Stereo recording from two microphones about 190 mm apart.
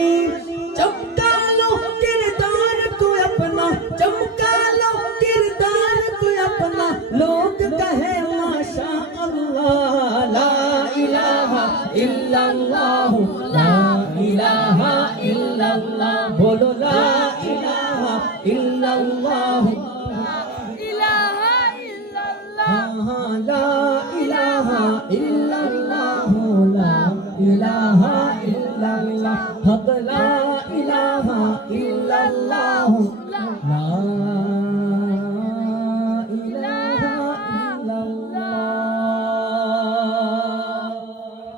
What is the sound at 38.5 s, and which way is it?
Humming, 60° left (ahead or behind).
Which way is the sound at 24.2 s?
55° left (ahead or behind).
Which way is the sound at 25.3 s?
60° left (ahead or behind).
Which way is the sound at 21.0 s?
55° left (ahead or behind).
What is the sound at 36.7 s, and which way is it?
Music, 60° left (ahead or behind).